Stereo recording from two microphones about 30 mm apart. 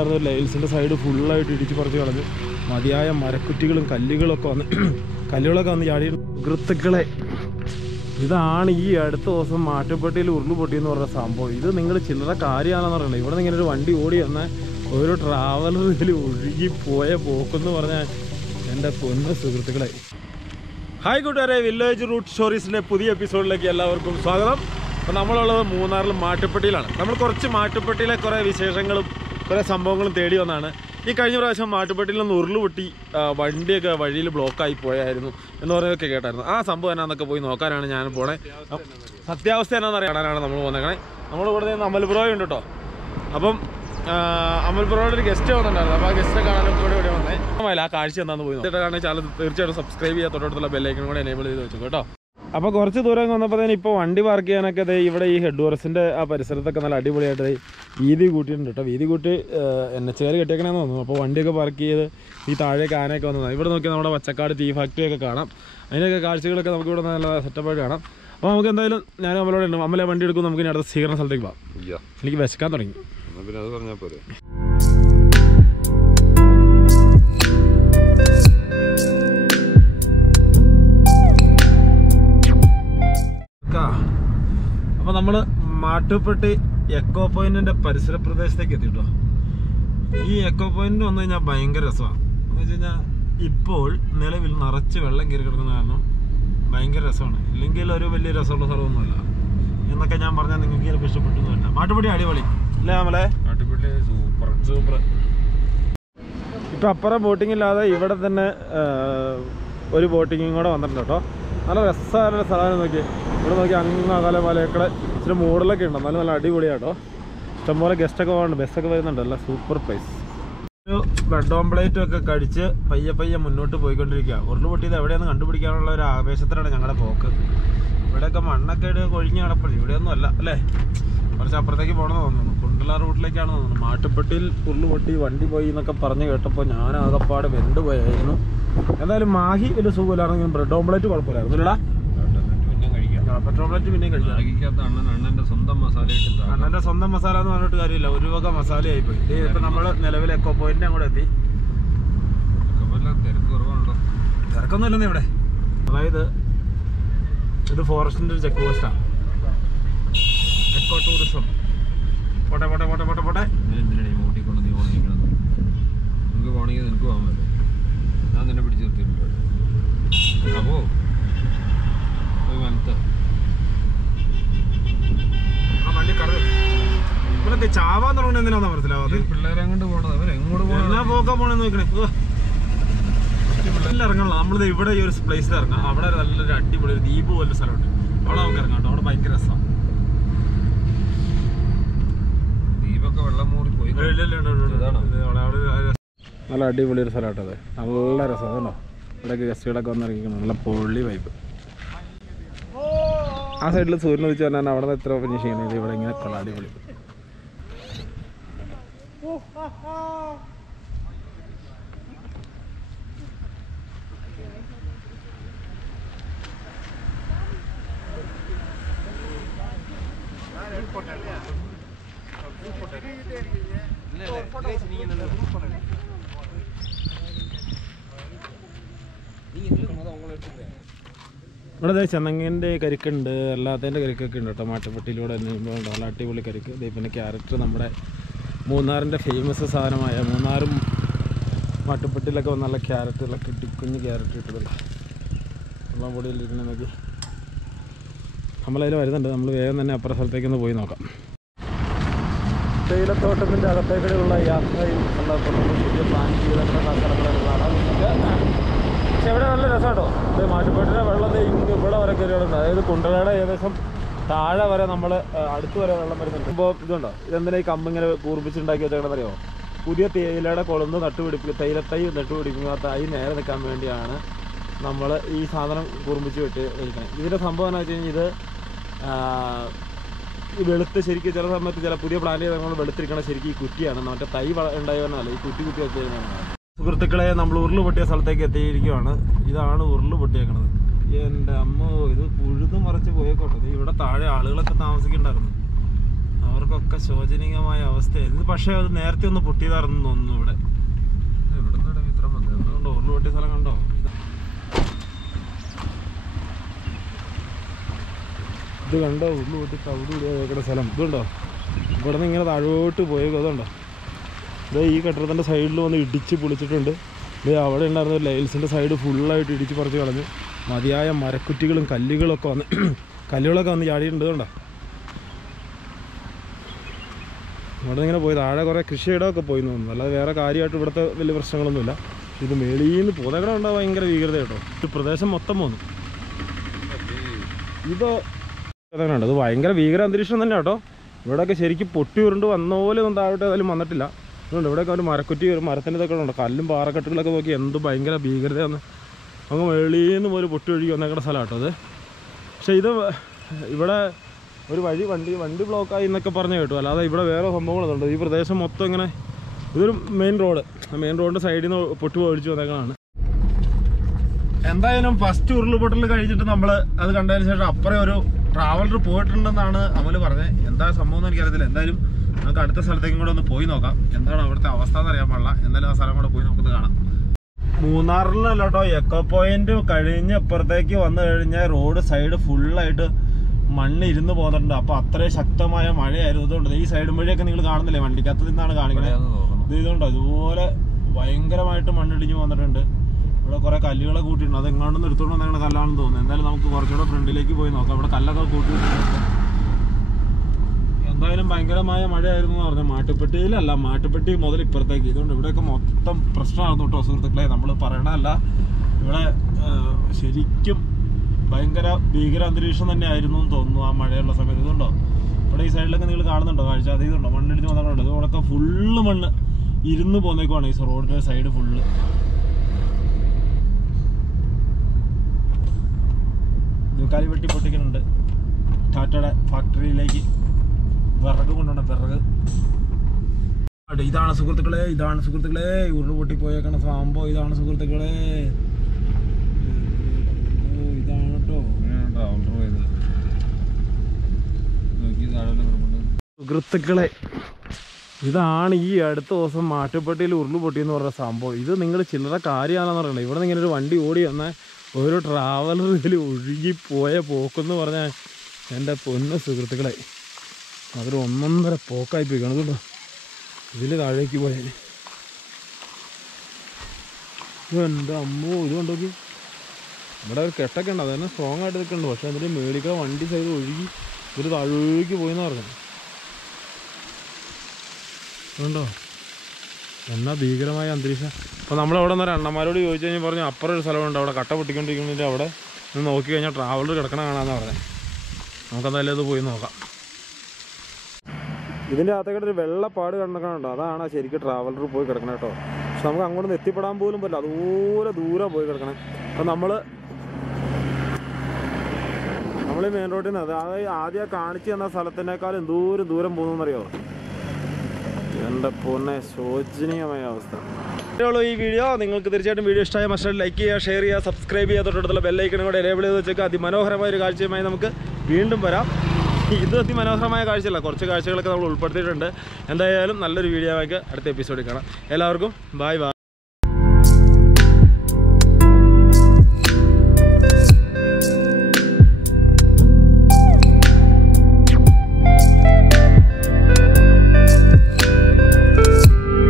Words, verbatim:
ലൈൽസിൻ്റെ side ഫുള്ളായിട്ട് ഇടിച്ച് പറിച്ച് കളഞ്ഞ് മതിയായ മരക്കുറ്റികളും കല്ലുകളൊക്കെ വന്ന് കല്ലുകളൊക്കെ വന്ന് ചാടി. സുഹൃത്തുക്കളെ, ഇതാണ് ഈ അടുത്ത ദിവസം മാട്ടുപ്പെട്ടിയിൽ ഉരുളുപൊട്ടിയെന്ന് പറഞ്ഞ സംഭവം. ഇത് നിങ്ങൾ ചില്ലറ കാര്യമാണെന്ന് പറയണത്. ഇവിടെ നിന്ന് ഇങ്ങനെ ഒരു വണ്ടി ഓടി വന്നാൽ ഒരു ട്രാവലർ ഇതിൽ ഒഴുകിപ്പോയ പോക്കെന്ന് പറഞ്ഞാൽ എൻ്റെ പൊന്ന് സുഹൃത്തുക്കളെ. ഹായ് കൂട്ടുകാരെ, വില്ലേജ് റൂട്ട് സ്റ്റോറീസിൻ്റെ പുതിയ എപ്പിസോഡിലേക്ക് എല്ലാവർക്കും സ്വാഗതം. അപ്പോൾ നമ്മളുള്ളത് മൂന്നാറിൽ മാട്ടുപ്പെട്ടിയിലാണ്. നമ്മൾ കുറച്ച് മാട്ടുപ്പെട്ടിയിലെ കുറേ വിശേഷങ്ങളും കുറേ സംഭവങ്ങളും തേടി വന്നാണ്. ഈ കഴിഞ്ഞ പ്രാവശ്യം മാട്ടുപ്പെട്ടിയിൽ നിന്ന് ഉരുളുപൊട്ടി വണ്ടിയൊക്കെ വഴിയിൽ ബ്ലോക്കായി പോയായിരുന്നു എന്ന് പറയുന്നതൊക്കെ കേട്ടായിരുന്നു. ആ സംഭവം എന്നാന്നൊക്കെ പോയി നോക്കാനാണ് ഞാൻ പോണേ. സത്യാവസ്ഥ എന്നാന്ന് അറിയാനാണ് നമ്മൾ പോകുന്നേക്കണേ. നമ്മളിവിടെ നിന്ന് അമൽപുറോയും ഉണ്ട് കേട്ടോ. അപ്പം അമൽപുറോയുടെ ഒരു ഗസ്റ്റ് വന്നിട്ടുണ്ടായിരുന്നു. അപ്പോൾ ആ ഗസ്റ്റിനെ കാണാനും കൂടെ ഇവിടെ വന്നേ. ആ കാഴ്ച എന്താണെന്ന് പോയി നോക്കിയിട്ട് കാണാൻ ചാനൽ തീർച്ചയായിട്ടും സബ്സ്ക്രൈബ് ചെയ്യാൻ തൊട്ടടുത്തുള്ള ബെല്ലൈക്കനും കൂടെ എനേബിൾ ചെയ്ത് വെച്ചു കേട്ടോ. അപ്പോൾ കുറച്ച് ദൂരം വന്നപ്പോഴത്തേന് ഇപ്പോൾ വണ്ടി പാർക്ക് ചെയ്യാനൊക്കെ ദേ ഇവിടെ ഈ ഹെഡ് വർസിൻ്റെ ആ പരിസരത്തൊക്കെ നല്ല അടിപൊളിയായിട്ട് വീതി കൂട്ടിയിട്ടുണ്ട് കേട്ടോ. വീതി കൂട്ടി എൻ എച്ച് കാർ കെട്ടിയേക്കണമെന്ന് തോന്നുന്നു. അപ്പോൾ വണ്ടിയൊക്കെ പാർക്ക് ചെയ്ത് ഈ താഴേക്ക് ആനയൊക്കെ വന്നതാണ്. ഇവിടെ നോക്കിയാൽ നമ്മുടെ പച്ചക്കാട് ടീ ഫാക്ടറിയൊക്കെ കാണാം. അതിൻ്റെയൊക്കെ കാഴ്ചകളൊക്കെ നമുക്ക് ഇവിടെ നല്ല സെറ്റപ്പായിട്ട് കാണാം. അപ്പോൾ നമുക്ക് എന്തായാലും ഞാൻ അമ്മലോടെ ഉണ്ട്. അമ്മലെ വണ്ടി എടുക്കും. നമുക്ക് ഇനി അടുത്ത സ്വീകരണ സ്ഥലത്തേക്ക് പോകാം. എനിക്ക് വിശക്കാൻ തുടങ്ങി. പിന്നെ അത് പറഞ്ഞാൽ പോരെ. അപ്പോൾ നമ്മൾ മാട്ടുപ്പെട്ടി എക്കോ പോയിന്റിന്റെ പരിസര പ്രദേശത്തേക്ക് എത്തിട്ടോ. ഈ എക്കോ പോയിന്റ് വന്നു കഴിഞ്ഞാൽ ഭയങ്കര രസമാണ്. എന്ന് വെച്ച് കഴിഞ്ഞാൽ ഇപ്പോൾ നിലവിൽ നിറച്ച് വെള്ളം കയറി കിടക്കുന്ന കാരണം ഭയങ്കര രസമാണ്. ഇല്ലെങ്കിൽ ഒരു വലിയ രസമുള്ള സ്ഥലമൊന്നുമല്ല എന്നൊക്കെ ഞാൻ പറഞ്ഞാൽ നിങ്ങൾക്ക് ചിലപ്പോൾ ഇഷ്ടപ്പെട്ടൊന്നുമില്ല. മാട്ടുപ്പെട്ടി അടിപൊളി അല്ലേ നമ്മളെ? Mattupetty super super. ഇപ്പം അപ്പുറം ബോട്ടിംഗ് ഇല്ലാതെ ഇവിടെ തന്നെ ഒരു ബോട്ടിങ്ങും കൂടെ വന്നിട്ടുണ്ട് കേട്ടോ. നല്ല രസമായ സ്ഥലം നോക്കി. ഇവിടെ നോക്കി അങ്ങ് അകലെ മലയൊക്കെ ഇച്ചിരി മൂടലൊക്കെ ഉണ്ട്. എന്നാലും നല്ല അടിപൊളിയാട്ടോ. ഇഷ്ടംപോലെ ഗസ്റ്റൊക്കെ പോകുന്നുണ്ട്. ബസ്സൊക്കെ വരുന്നുണ്ട്. നല്ല സൂപ്പർ പ്ലേസ്. ഒരു ബ്രെഡ് ഓംപ്ലേറ്റും ഒക്കെ കഴിച്ച് പയ്യെ പയ്യെ മുന്നോട്ട് പോയിക്കൊണ്ടിരിക്കുക. ഉരുളുപൊട്ടിയത് എവിടെയെന്ന് കണ്ടുപിടിക്കാനുള്ള ഒരു ആവേശത്തിലാണ് ഞങ്ങളുടെ പോക്ക്. ഇവിടെയൊക്കെ മണ്ണൊക്കെ ഇട്ട് കൊഴിഞ്ഞ് കിടപ്പുണ്ട്. ഇവിടെയൊന്നും അല്ല അല്ലേ, കുറച്ച് അപ്പുറത്തേക്ക് പോകണമെന്ന് തോന്നുന്നു. കുണ്ടല റൂട്ടിലേക്കാണ് തോന്നുന്നു. മാട്ടുപ്പെട്ടിയിൽ ഉരുളുപൊട്ടി വണ്ടി പോയി എന്നൊക്കെ പറഞ്ഞ് കേട്ടപ്പോൾ ഞാൻ ആകപ്പാട് വെണ്ടുപോയായിരുന്നു. എന്തായാലും മാഹി വലിയ സുഖമില്ലായിരുന്നെങ്കിലും ബ്രെഡ് ഓംപ്ലേറ്റ് കുഴപ്പമില്ലായിരുന്നു ഇല്ലടാ. പെട്രോൾ പ്ലേറ്റ് പിന്നെയും കഴിക്കാം. അണ്ണൻ്റെ സ്വന്തം മസാല അണ്ണൻ്റെ സ്വന്തം മസാല എന്ന് പറഞ്ഞിട്ട് കാര്യമില്ല. ഒരു വക മസാലയായി പോയി. ഇപ്പം നമ്മൾ നിലവിൽ എക്കോ പോയിന്റിനെ അങ്ങോട്ട് എത്തി. തിരക്ക് കുറവാണല്ലോ. തിരക്കൊന്നും ഇല്ലെന്ന് ഇവിടെ. അതായത് ഇത് ഫോറസ്റ്റിൻ്റെ ഒരു ചെക്ക് പോസ്റ്റാണ്. Eco tourism. പോട്ടെ പോട്ടെ പോട്ടെ പോട്ടെ പോട്ടെ എന്തിനാണ് ഓട്ടിക്കൊണ്ട് നീ ഓടിക്കണത്? നിങ്ങൾക്ക് പോകണമെങ്കിൽ നിനക്ക് പോകാൻ പറ്റും. ഞാൻ നിന്നെ പിടിച്ച് നിർത്തിയിട്ടുണ്ട്. അപ്പോൾ വണ്ടി ചാവാൻ തുടങ്ങി എന്തിനാ മനസ്സിലാവാതെ പിള്ളേരെ അങ്ങോട്ട് പോകണത്. അവർ എങ്ങോട്ട് പോകണം? എന്നാ പോക്കാൻ പോണെന്ന് നോക്കണേ. പിള്ളേരിൽ ഇറങ്ങണം. നമ്മളിത് ഇവിടെ ഈ ഒരു പ്ലേസിൽ ഇറങ്ങാം. അവിടെ നല്ലൊരു അടിപൊളി ഒരു ദ്വീപ് പോലൊരു സ്ഥലമുണ്ട്. അവിടെ നമുക്ക് ഇറങ്ങാം കേട്ടോ. അവിടെ ഭയങ്കര രസമാണ്. ദ്വീപൊക്കെ വെള്ളം മൂടി പോയി. നല്ല അടിപൊളി ഒരു സ്ഥലമാട്ടോ. അത് നല്ല രസം കേട്ടോ. ഇവിടെയൊക്കെ ഗസ്റ്റുകളൊക്കെ വന്നിറങ്ങിക്കണം. നല്ല പൊള്ളി വൈബ്. ആ സൈഡിൽ സൂര്യൻ വെച്ച് പറഞ്ഞാൽ അവിടെ നിന്ന് എത്ര ഫിനിഷ് ചെയ്യണത് ഇവിടെ ഇങ്ങനെ കൊള്ളാം. അടിപൊളി. ഇവിടെ ചെന്നങ്ങൻ്റെ കരിക്കുണ്ട്, അല്ലാത്തതിൻ്റെ കരിക്കൊക്കെ ഉണ്ട് കേട്ടോ. മാട്ടുപ്പെട്ടിയിലൂടെ നല്ല അടിപൊളി കരിക്ക്. പിന്നെ ക്യാരറ്റ് നമ്മുടെ മൂന്നാറിൻ്റെ ഫേമസ് സാധനമായ മൂന്നാറും മാട്ടുപ്പെട്ടിയിലൊക്കെ നല്ല ക്യാരറ്റുകളൊക്കെ ഇട്ടി കുഞ്ഞ് ക്യാരറ്റ് ഇട്ടതല്ല വെള്ളം പൊടിയിലിരിക്കണ നോക്കി. നമ്മളതിൽ വരുന്നുണ്ട്. നമ്മൾ വേഗം തന്നെ അപ്പുറ സ്ഥലത്തേക്കൊന്ന് പോയി നോക്കാം. തേയിലത്തോട്ടത്തിൻ്റെ അകത്തേക്കുള്ള യാത്രയിൽ ഉള്ള പുതിയ പ്ലാൻ ചെയ്തിട്ടുള്ള സ്ഥലങ്ങളെല്ലാം നിങ്ങൾക്ക്. പക്ഷെ ഇവിടെ നല്ല രസം കേട്ടോ. ഇത് മാട്ടുപ്പെട്ടിയുടെ വെള്ളം ഇങ്ങ് ഇവിടെ വരെ കയറിയിട്ടുണ്ട്. അതായത് കുണ്ടലയുടെ ഏകദേശം താഴെ വരെ നമ്മൾ അടുത്ത് വരെ വെള്ളം വരുന്നുണ്ട്. ഇപ്പോൾ ഇതുണ്ടോ, ഇതെന്തിനാ ഈ കമ്പിങ്ങനെ കൂർപ്പിച്ചുണ്ടാക്കി വെച്ചേക്കണമെന്നറിയോ? പുതിയ തേയിലയുടെ കൊളുന്ന് നട്ടുപിടിപ്പിക്കുക, തേയിലത്തൈ നട്ടുപിടിപ്പിക്കുക. തൈ നേരെ നിൽക്കാൻ വേണ്ടിയാണ് നമ്മൾ ഈ സാധനം കൂർപ്പിച്ച് വിട്ട് കഴിക്കുന്നത്. ഇതിൻ്റെ സംഭവം എന്ന് വെച്ച് കഴിഞ്ഞാൽ ഇത് ഈ വെളുത്ത് ശരിക്കും ചില സമയത്ത് ചില പുതിയ പ്ലാന്റ് ചെയ്ത് വെളുത്തിരിക്കണ ശരിക്കും ഈ കുറ്റിയാണ്. മറ്റേ തൈ ഉണ്ടായവനല്ല, ഈ കുറ്റി കുറ്റി വെച്ചതാണ്. സുഹൃത്തുക്കളെ, നമ്മൾ ഉരുള് പൊട്ടിയ സ്ഥലത്തേക്ക് എത്തിയിരിക്കുകയാണ്. ഇതാണ് ഉരുള് പൊട്ടിയേക്കണത്. എൻ്റെ അമ്മോ, ഇത് പുഴുതു മറിച്ച് പോയേക്കോട്ടെ. ഇവിടെ താഴെ ആളുകളൊക്കെ താമസിക്കുന്നുണ്ടായിരുന്നു. അവർക്കൊക്കെ ശോചനീയമായ അവസ്ഥയായിരുന്നു. ഇത് പക്ഷേ അത് നേരത്തെ ഒന്ന് പൊട്ടിയതായിരുന്നു തോന്നുന്നു. ഇവിടെ കണ്ടോ ഉരുള് പൊട്ടിയ സ്ഥലം കണ്ടോ? ഇത് കണ്ടോ ഉരുള് പൊട്ടിട്ട് അവിടെ ഇവിടെ കേൾക്കുന്ന സ്ഥലം ഇതുണ്ടോ? ഇവിടെ നിന്ന് ഇങ്ങനെ താഴോട്ട് പോയേക്കും. അതുണ്ടോ? ഇത് ഈ കെട്ടിടത്തിൻ്റെ സൈഡിൽ വന്ന് ഇടിച്ച് പൊളിച്ചിട്ടുണ്ട്. ഇത് അവിടെ ഉണ്ടായിരുന്ന ലൈൽസിൻ്റെ സൈഡ് ഫുള്ളായിട്ട് ഇടിച്ച് പറിച്ച് കളഞ്ഞു. മതിയായ മരക്കുറ്റികളും കല്ലുകളൊക്കെ വന്ന് കല്ലുകളൊക്കെ വന്ന് ചാടിയിട്ടുണ്ട്. ഇതുണ്ടോ? അവിടെ നിന്ന് ഇങ്ങനെ പോയി താഴെ കുറേ കൃഷിയിടമൊക്കെ പോയി തോന്നുന്നു. അല്ലാതെ വേറെ കാര്യമായിട്ട് ഇവിടുത്തെ വലിയ പ്രശ്നങ്ങളൊന്നുമില്ല. ഇത് മേളിൽ നിന്ന് പോകുന്നവിടെ ഉണ്ടാവും ഭയങ്കര ഭീകരത കേട്ടോ. ഈ പ്രദേശം മൊത്തം പോന്നു. ഇത് അതാണ്, അത് ഭയങ്കര ഭീകര അന്തരീക്ഷം തന്നെ കേട്ടോ. ഇവിടെയൊക്കെ ശരിക്കും പൊട്ടി ഉരുണ്ട് വന്ന പോലെ ഒന്നും താഴോട്ട് ഏതായാലും വന്നിട്ടില്ല. അതുകൊണ്ട് ഇവിടെയൊക്കെ ഒരു മരക്കുറ്റി ഒരു മരത്തിൻ്റെ ഇതൊക്കെ ഉണ്ട്. കല്ലും പാറക്കെട്ടുകളൊക്കെ നോക്കി എന്ത് ഭയങ്കര ഭീകരതയാണ്. അങ്ങ് വെളിയിൽ നിന്ന് ഒരു പൊട്ടി ഒഴുകി വന്നേക്കുന്ന സ്ഥലം കേട്ടോ അത്. പക്ഷേ ഇത് ഇവിടെ ഒരു വഴി വണ്ടി വണ്ടി ബ്ലോക്കായി എന്നൊക്കെ പറഞ്ഞു കേട്ടു. അല്ലാതെ ഇവിടെ വേറെ സംഭവങ്ങളൊന്നുണ്ട്. ഈ പ്രദേശം മൊത്തം ഇങ്ങനെ ഇതൊരു മെയിൻ റോഡ്, മെയിൻ റോഡിൻ്റെ സൈഡിൽ നിന്ന് പൊട്ടി ഒഴിച്ചു വന്നേക്കണതാണ്. എന്തായാലും ഫസ്റ്റ് ഉരുൾപൊട്ടൽ കഴിഞ്ഞിട്ട് നമ്മൾ അത് കണ്ടതിന് ശേഷം അപ്പുറം ഒരു ട്രാവലർ പോയിട്ടുണ്ടെന്നാണ് അമൽ പറഞ്ഞത്. എന്താ സംഭവം എന്ന് എനിക്കറിയത്തില്ല. എന്തായാലും നമുക്ക് അടുത്ത സ്ഥലത്തേക്കും കൂടെ ഒന്ന് പോയി നോക്കാം. എന്താണ് അവിടുത്തെ അവസ്ഥ എന്ന് അറിയാൻ പാടില്ല. എന്തായാലും ആ സ്ഥലം കൂടെ പോയി നോക്കുന്നത് കാണാം. മൂന്നാറിലല്ല കേട്ടോ, എക്കോ പോയിന്റ് കഴിഞ്ഞ് ഇപ്പുറത്തേക്ക് വന്നു കഴിഞ്ഞാൽ റോഡ് സൈഡ് ഫുള്ളായിട്ട് മണ്ണ് ഇരുന്ന് പോകുന്നുണ്ട്. അപ്പോൾ അത്രയും ശക്തമായ മഴയായിരുന്നു. ഇതുകൊണ്ട് ഈ സൈഡ് വഴിയൊക്കെ നിങ്ങൾ കാണുന്നില്ലേ, വണ്ടിക്കകത്ത് നിന്നാണ് കാണിക്കുന്നത്. ഇത് ഇതുണ്ടോ, ഇതുപോലെ ഭയങ്കരമായിട്ട് മണ്ണിടിഞ്ഞ് വന്നിട്ടുണ്ട്. ഇവിടെ കുറേ കല്ലുകളൊക്കെ കൂട്ടിയിട്ടുണ്ട്. അത് എങ്ങാണ്ടൊന്നും എടുത്തുകൊണ്ട് വന്നേക്കണ കല്ലാണെന്ന് തോന്നുന്നു. എന്തായാലും നമുക്ക് കുറച്ചുകൂടെ ഫ്രണ്ടിലേക്ക് പോയി നോക്കാം. ഇവിടെ കല്ലൊക്കെ കൂട്ടിയിട്ടുണ്ട്. എന്തായാലും ഭയങ്കരമായ മഴയായിരുന്നു എന്ന് പറഞ്ഞാൽ മാട്ടുപ്പെട്ടിയിലല്ല, മാട്ടുപ്പെട്ടി മുതൽ ഇപ്പുറത്തേക്ക്. ഇതുകൊണ്ട് ഇവിടെയൊക്കെ മൊത്തം പ്രശ്നമായിരുന്നു കേട്ടോ സുഹൃത്തുക്കളെ. നമ്മൾ പറയണതല്ല, ഇവിടെ ശരിക്കും ഭയങ്കര ഭീകര അന്തരീക്ഷം തന്നെ ആയിരുന്നു എന്ന് തോന്നുന്നു ആ മഴയുള്ള സമയത്ത്. ഇതുണ്ടോ ഇവിടെ ഈ സൈഡിലൊക്കെ നിങ്ങൾ കാണുന്നുണ്ടോ കാഴ്ച? അത് ഇതുണ്ടോ മണ്ണിടിഞ്ഞ് വന്നിട്ടുണ്ട്. ഇതുകൊണ്ടൊക്കെ ഫുള്ള് മണ്ണ് ഇരുന്ന് പോന്നേക്കുവാണ് ഈ റോഡിൻ്റെ സൈഡ് ഫുള്ള്. കലി വെട്ടി പൊട്ടിക്കുന്നുണ്ട്. ടാറ്റയുടെ ഫാക്ടറിയിലേക്ക് വിറക് കൊണ്ടുപോകണം. വിറക് ഇതാണ് സുഹൃത്തുക്കളെ, ഇതാണ് സുഹൃത്തുക്കളെ ഉരുള് പൊട്ടിപ്പോയേക്കണ സംഭവം. ഇതാണ് സുഹൃത്തുക്കളെ, ഇതാണ് കേട്ടോ സുഹൃത്തുക്കളെ. ഇതാണ് ഈ അടുത്ത ദിവസം മാട്ടുപ്പെട്ടിയിൽ ഉരുള് പൊട്ടിയെന്ന് പറഞ്ഞ സംഭവം. ഇത് നിങ്ങൾ ചില്ലറ കാര്യമാണെന്ന് പറയണേ. ഇവിടെ നിന്ന് ഇങ്ങനെ ഒരു വണ്ടി ഓടി വന്നാൽ ഒരു ട്രാവലർ ഇതിൽ ഒഴുകിപ്പോയ പോക്കെന്ന് പറഞ്ഞാൽ എൻ്റെ പൊന്ന സുഹൃത്തുക്കളെ, അതൊരു ഒന്നൊന്നര പോക്കായി പോയി കാണുന്നുണ്ടോ. ഇതിൽ താഴേക്ക് പോയാൽ എൻ്റെ അമ്മോ, ഇത് കൊണ്ടോക്കി ഇവിടെ ഒരു കെട്ടൊക്കെ ഉണ്ട്. അത് തന്നെ സ്ട്രോങ് ആയിട്ട് നിൽക്കുന്നുണ്ട്. പക്ഷേ അതിൻ്റെ മേടിക്കാൻ വണ്ടി സൈഡ് ഒഴുകി ഒരു താഴേക്ക് പോയെന്ന് പറഞ്ഞു. അതുകൊണ്ടോ എന്നാ ഭീകരമായ അന്തരീക്ഷം. അപ്പോൾ നമ്മളവിടെ നിന്ന് ഒരു അണ്ണന്മാരോട് ചോദിച്ചു കഴിഞ്ഞാൽ പറഞ്ഞു അപ്പുറം ഒരു സ്ഥലമുണ്ട്, അവിടെ കട്ട പൊട്ടിക്കൊണ്ടിരിക്കുന്നതിൻ്റെ അവിടെ നിന്ന് നോക്കി കഴിഞ്ഞാൽ ട്രാവലർ കിടക്കണ കാണാമെന്ന് പറഞ്ഞത്. നമുക്കെന്തായാലും അത് പോയി നോക്കാം. ഇതിൻ്റെ അകത്തേക്കിട്ട് ഒരു വെള്ളപ്പാട് കിടക്കണുണ്ടോ, അതാണ് ശരിക്കും ട്രാവലർ പോയി കിടക്കണേ കേട്ടോ. പക്ഷെ നമുക്ക് അങ്ങോട്ടൊന്ന് എത്തിപ്പെടാൻ പോലും പറ്റില്ല, അതുപോലെ ദൂരം പോയി കിടക്കണേ. അപ്പം നമ്മൾ നമ്മൾ ഈ മെയിൻ റോഡിൽ നിന്ന് അതായത് ആദ്യം കാണിച്ചു തന്ന സ്ഥലത്തിനേക്കാൾ എന്തോരം ദൂരം പോകുന്നറിയോ. എൻ്റെ പൊന്നെ ശോചനീയമായ അവസ്ഥ. ഈ വീഡിയോ നിങ്ങൾക്ക് തീർച്ചയായിട്ടും വീഡിയോ ഇഷ്ടമായ മസ്റ്റ് ലൈക്ക് ചെയ്യുക, ഷെയർ ചെയ്യുക, സബ്സ്ക്രൈബ് ചെയ്യുക, തൊട്ടടുത്തുള്ള ബെല്ലൈക്കണും കൂടെ എനേബിൾ ചെയ്ത് വെച്ചേക്കുക. അതിമനോഹരമായ ഒരു കാഴ്ചയുമായി നമുക്ക് വീണ്ടും വരാം. ഇത് അതിമനോഹരമായ കാഴ്ചയല്ല, കുറച്ച് കാഴ്ചകളൊക്കെ നമ്മൾ ഉൾപ്പെടുത്തിയിട്ടുണ്ട്. എന്തായാലും നല്ലൊരു വീഡിയോ ആയിട്ട് അടുത്ത എപ്പിസോഡിൽ കാണാം. എല്ലാവർക്കും ബൈ ബൈ.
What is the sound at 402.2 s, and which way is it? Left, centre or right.
Speech, right.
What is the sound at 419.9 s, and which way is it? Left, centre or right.
Speech, centre.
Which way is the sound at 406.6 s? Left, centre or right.
Right.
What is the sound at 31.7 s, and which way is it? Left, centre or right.
Speech, right.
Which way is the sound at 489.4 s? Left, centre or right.
Centre.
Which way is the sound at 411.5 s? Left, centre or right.
Centre.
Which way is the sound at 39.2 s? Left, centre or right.
Right.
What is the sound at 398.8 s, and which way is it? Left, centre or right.
Vehicle, right.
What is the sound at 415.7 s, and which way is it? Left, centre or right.
Speech, centre.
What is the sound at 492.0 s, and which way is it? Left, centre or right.
Speech, centre.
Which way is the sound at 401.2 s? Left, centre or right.
Centre.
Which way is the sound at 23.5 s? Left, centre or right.
Centre.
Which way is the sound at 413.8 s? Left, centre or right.
Centre.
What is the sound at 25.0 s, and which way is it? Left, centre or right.
Speech, centre.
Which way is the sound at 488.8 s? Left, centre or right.
Right.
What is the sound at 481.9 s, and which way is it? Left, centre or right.
Speech, right.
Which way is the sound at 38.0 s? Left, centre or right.
Right.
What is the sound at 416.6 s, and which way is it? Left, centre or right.
Speech, centre.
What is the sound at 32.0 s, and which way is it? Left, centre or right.
Speech, right.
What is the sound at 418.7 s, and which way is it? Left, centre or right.
Speech, centre.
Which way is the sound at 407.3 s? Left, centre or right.
Centre.